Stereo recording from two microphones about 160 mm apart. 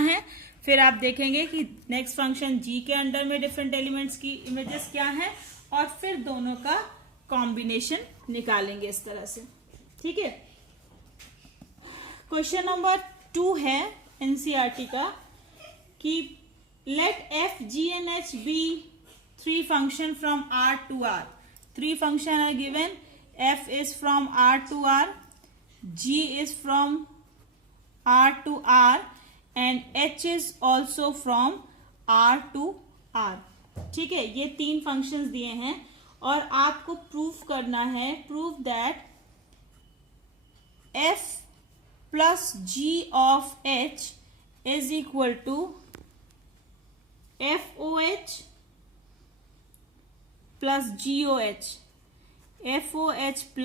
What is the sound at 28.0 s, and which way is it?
A woman's voice, 50° right (ahead or behind).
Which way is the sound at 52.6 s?
40° right (ahead or behind).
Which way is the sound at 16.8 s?
40° right (ahead or behind).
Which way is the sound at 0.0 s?
55° right (ahead or behind).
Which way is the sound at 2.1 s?
50° right (ahead or behind).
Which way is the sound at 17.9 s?
35° right (ahead or behind).